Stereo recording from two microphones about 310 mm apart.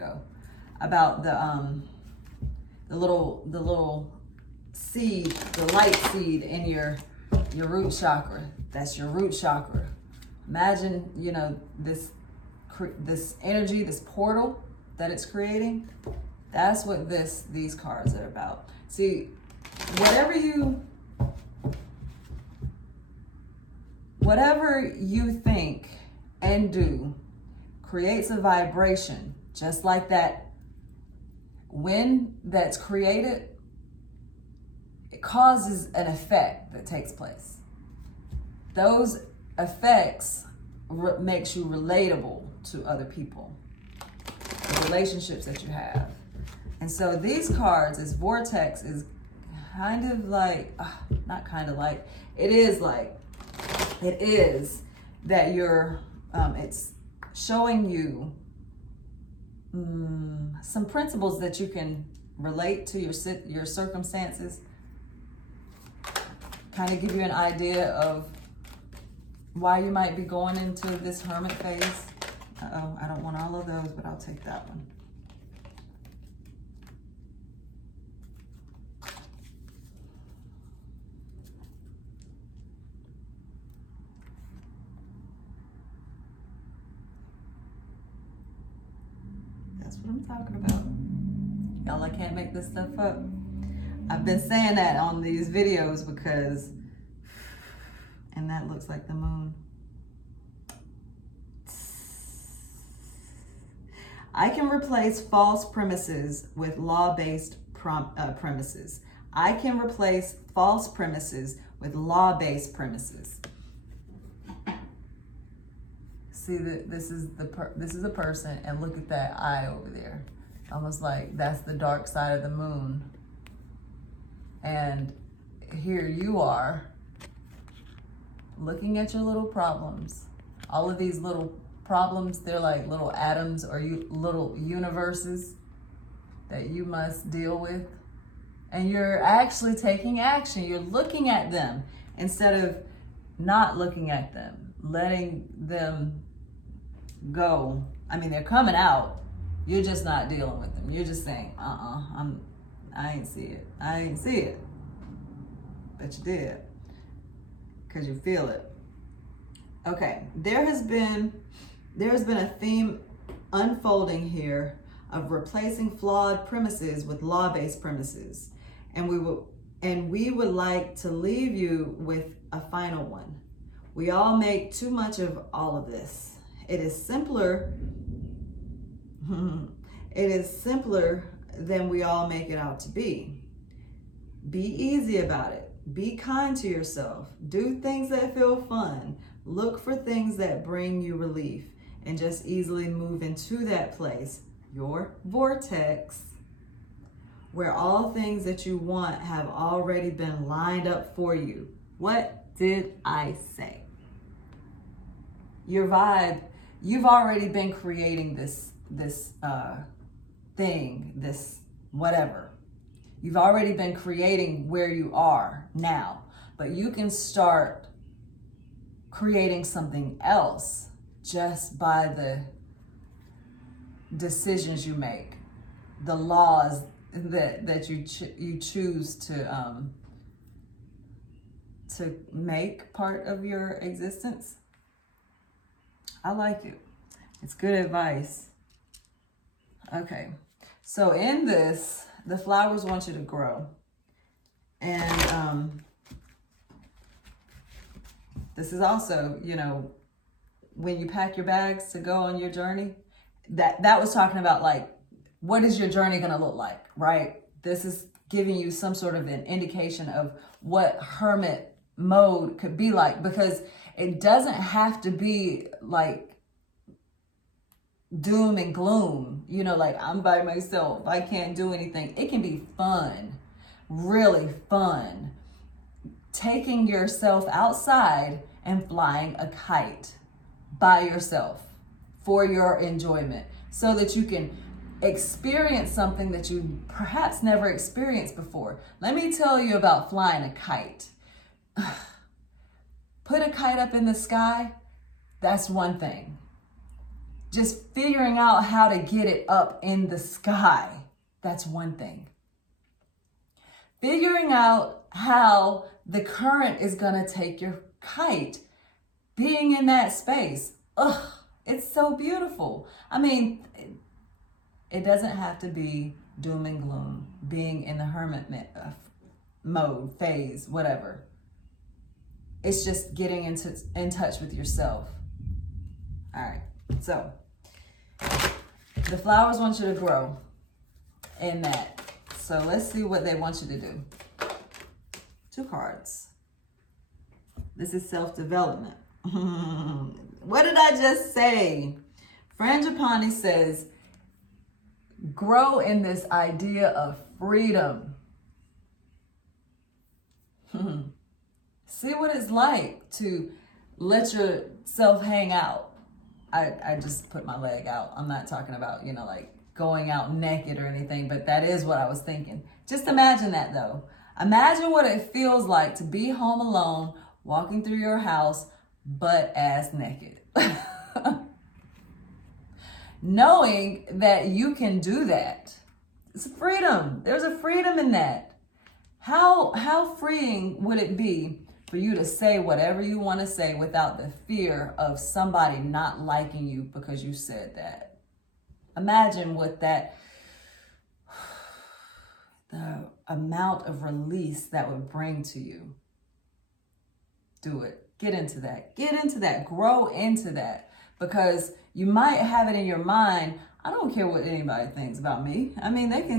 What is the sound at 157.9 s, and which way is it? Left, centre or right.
Speech, centre.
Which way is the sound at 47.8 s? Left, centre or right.
Centre.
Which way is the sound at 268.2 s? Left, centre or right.
Centre.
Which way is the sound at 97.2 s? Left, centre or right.
Centre.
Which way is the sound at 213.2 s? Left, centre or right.
Centre.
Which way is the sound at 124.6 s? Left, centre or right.
Centre.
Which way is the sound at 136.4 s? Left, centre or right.
Centre.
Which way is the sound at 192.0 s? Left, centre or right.
Centre.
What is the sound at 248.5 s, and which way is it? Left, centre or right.
Speech, centre.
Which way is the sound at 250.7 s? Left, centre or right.
Centre.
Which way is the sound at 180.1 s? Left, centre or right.
Centre.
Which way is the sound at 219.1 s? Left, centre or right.
Centre.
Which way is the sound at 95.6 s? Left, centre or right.
Centre.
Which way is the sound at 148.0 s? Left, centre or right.
Centre.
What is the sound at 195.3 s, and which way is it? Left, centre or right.
Speech, centre.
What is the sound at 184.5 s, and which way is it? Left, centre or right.
Speech, centre.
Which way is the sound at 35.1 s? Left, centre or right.
Centre.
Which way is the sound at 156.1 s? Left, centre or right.
Centre.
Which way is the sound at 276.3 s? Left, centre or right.
Centre.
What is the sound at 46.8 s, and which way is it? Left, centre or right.
A woman's voice, centre.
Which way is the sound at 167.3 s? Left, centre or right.
Centre.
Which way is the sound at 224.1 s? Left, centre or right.
Centre.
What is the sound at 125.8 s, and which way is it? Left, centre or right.
A woman's voice, centre.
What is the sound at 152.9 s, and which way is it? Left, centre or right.
Speech, centre.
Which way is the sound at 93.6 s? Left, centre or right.
Centre.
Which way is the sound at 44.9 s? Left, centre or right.
Centre.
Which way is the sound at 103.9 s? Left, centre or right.
Centre.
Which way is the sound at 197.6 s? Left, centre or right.
Centre.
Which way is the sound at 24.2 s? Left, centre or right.
Centre.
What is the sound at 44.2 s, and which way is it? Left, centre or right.
Typewriter, centre.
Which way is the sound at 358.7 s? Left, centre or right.
Centre.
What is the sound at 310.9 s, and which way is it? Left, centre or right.
Speech, centre.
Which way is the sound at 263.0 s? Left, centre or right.
Centre.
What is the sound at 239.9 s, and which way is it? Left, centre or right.
Speech, centre.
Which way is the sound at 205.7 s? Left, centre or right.
Centre.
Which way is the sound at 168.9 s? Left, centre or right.
Centre.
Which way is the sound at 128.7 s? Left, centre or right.
Centre.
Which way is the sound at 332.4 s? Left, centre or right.
Centre.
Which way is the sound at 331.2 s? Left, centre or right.
Centre.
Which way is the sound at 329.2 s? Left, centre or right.
Centre.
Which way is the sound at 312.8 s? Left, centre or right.
Centre.